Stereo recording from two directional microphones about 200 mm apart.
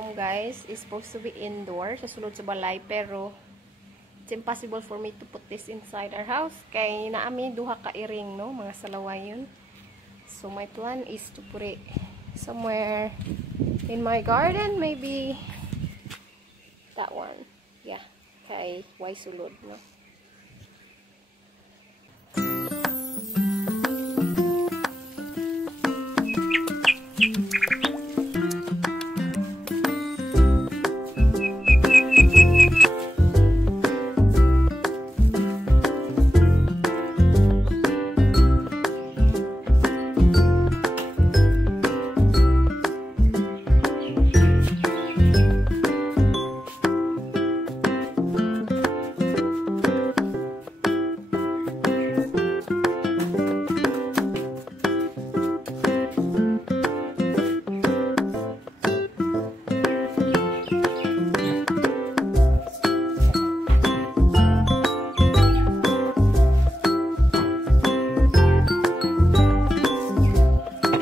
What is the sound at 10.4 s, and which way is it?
A woman's voice, 15° right (ahead or behind).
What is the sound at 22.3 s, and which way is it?
Music, centre (ahead or behind).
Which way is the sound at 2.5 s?
10° right (ahead or behind).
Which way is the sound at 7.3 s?
10° right (ahead or behind).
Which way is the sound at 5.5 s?
30° right (ahead or behind).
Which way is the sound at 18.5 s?
25° right (ahead or behind).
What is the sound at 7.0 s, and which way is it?
Speech, 30° right (ahead or behind).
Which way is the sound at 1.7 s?
20° right (ahead or behind).